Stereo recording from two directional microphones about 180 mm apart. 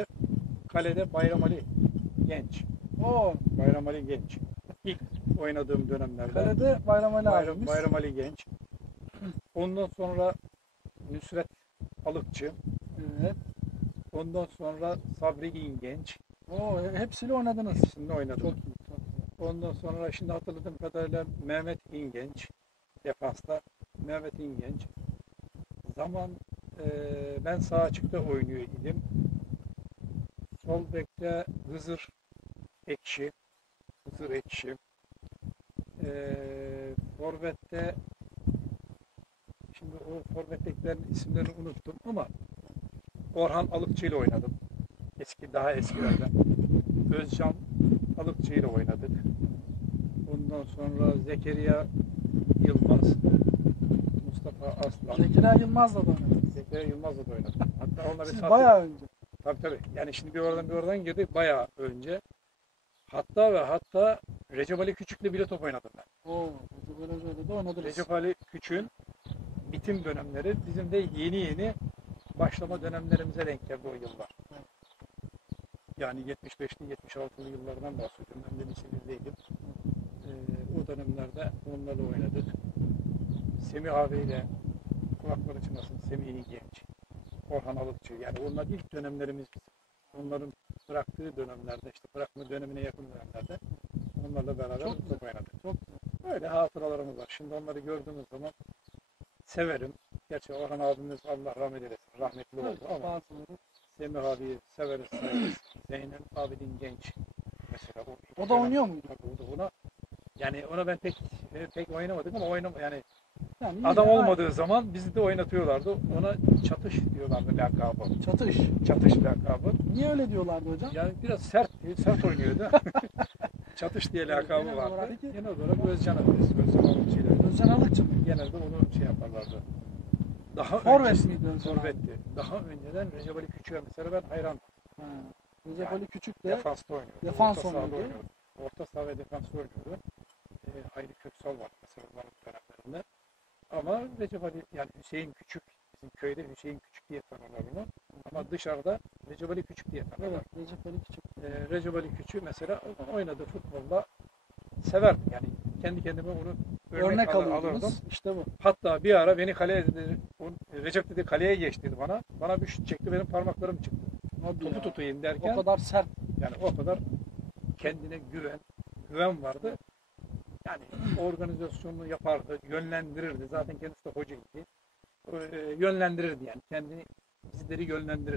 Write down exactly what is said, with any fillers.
kalede Bayram Ali Genç. Oo. Bayram Ali Genç. İlk oynadığım dönemlerde. Kalede Bayram Ali Bayram, abimiz. Bayram Ali Genç. Ondan sonra Nusret Alıkçı. Evet. Ondan sonra Sabri İngenç. Oo, hepsiyle oynadınız. Hepsinde oynadım. Çok iyi, çok iyi. Ondan sonra şimdi hatırladığım kadarıyla Mehmet İngenç. Defansta Mehmet İngenç. Zaman e, ben sağ açıkta oynuyor idim. Sol bekte Hızır Ekşi. Hızır Ekşi. E, forvette şimdi o forvettekilerin isimlerini unuttum ama Orhan Alıkçı ile oynadım. Eski, daha eskilerden. Özcan Alıkçı ile oynadık. Ondan sonra Zekeriya Yılmaz, Mustafa Aslan. Zekeriya Yılmaz'la da oynadık. Zekeriya Yılmaz'la da oynadık. Hatta onları siz bayağı önce. Tabii tabii. Yani şimdi bir oradan bir oradan girdik bayağı önce. Hatta ve hatta Recep Ali Küçük'le bile top oynadım ben. Oo, Recep Ali de oynadınız. Recep Ali Küçük'ün bitim dönemleri bizim de yeni yeni başlama dönemlerimize denk geldi o yıllar. Evet. Yani yetmiş beşli yetmiş altılı yıllardan bahsediyorum. Ben de lisedeydim. Ee, o dönemlerde onlarla oynadık. Semih abiyle kulakları çınlasın Semih Genç, Orhan Alıkçı. Yani onlar ilk dönemlerimiz. Onların bıraktığı dönemlerde, işte bırakma dönemine yakın dönemlerde onlarla beraber çok top oynadık. Çok böyle hatıralarımız var. Şimdi onları gördüğümüz zaman severim. Gerçi Orhan abimiz Allah rahmet eylesin, rahmetli oldu evet, ama Semih abiyi severiz, sayarız. Zeynep Abidin Genç mesela. O, o da oynuyor muydu? O da ona, yani ona ben pek pek oynamadım ama oynam yani, yani adam yine, olmadığı aynen. zaman bizi de oynatıyorlardı. Ona çatış diyorlardı lakabı. Çatış. Çatış lakabı. Niye öyle diyorlardı hocam? Yani biraz sert, sert oynuyordu. Çatış diye lakabı genel vardı. Olarak, genel olarak Özcan Alıkçı. Özcan Alıkçı ile. Özcan Alıkçı mı? Genelde onu şey yaparlardı. Daha forvet miydi? Forvetti. Daha önceden Recep Ali Küçük'e mesela ben hayranım. Ha. Recep yani, Ali Küçük de defansta oynuyordu. Defans orta oynuyordu. oynuyordu. Orta saha ve defansta oynuyordu. Ee, Hayri Köksal var mesela onların dönemlerinde. Ama Recep Ali, yani Hüseyin Küçük, bizim köyde Hüseyin Küçük diye tanırlar onu. Ama dışarıda Recep Ali Küçük diye tanırlar. Evet, Recep Ali Küçük. Ee, Recep Ali Küçük mesela oynadığı futbolda severdim. Yani kendi kendime onu örnek, örnek alır, alırdım. İşte bu. Hatta bir ara beni kaleye dedi, Recep dedi kaleye geç dedi bana. Bana bir şut çekti, benim parmaklarım çıktı. Hadi topu ya. tutayım derken. O kadar sert. Yani o kadar kendine güven, güven vardı. Yani organizasyonunu yapardı, yönlendirirdi. Zaten kendisi de hocaydı. Yönlendirirdi yani. Kendi bizleri yönlendirirdi.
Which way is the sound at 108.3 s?
20° right (ahead or behind).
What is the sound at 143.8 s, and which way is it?
A man's voice, centre (ahead or behind).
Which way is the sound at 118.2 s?
15° right (ahead or behind).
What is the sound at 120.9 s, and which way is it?
A man's voice, centre (ahead or behind).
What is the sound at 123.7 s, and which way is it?
A man's voice, centre (ahead or behind).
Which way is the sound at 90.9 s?
Centre (ahead or behind).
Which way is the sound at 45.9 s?
15° right (ahead or behind).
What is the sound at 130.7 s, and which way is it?
Speech, 15° right (ahead or behind).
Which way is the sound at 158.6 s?
Centre (ahead or behind).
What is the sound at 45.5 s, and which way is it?
Speech, centre (ahead or behind).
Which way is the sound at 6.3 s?
20° right (ahead or behind).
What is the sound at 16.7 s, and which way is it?
Speech, 20° right (ahead or behind).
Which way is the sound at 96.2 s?
Centre (ahead or behind).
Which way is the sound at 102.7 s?
20° right (ahead or behind).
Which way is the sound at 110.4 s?
Centre (ahead or behind).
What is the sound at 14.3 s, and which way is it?
Speech, centre (ahead or behind).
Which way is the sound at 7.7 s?
Centre (ahead or behind).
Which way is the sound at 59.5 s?
Centre (ahead or behind).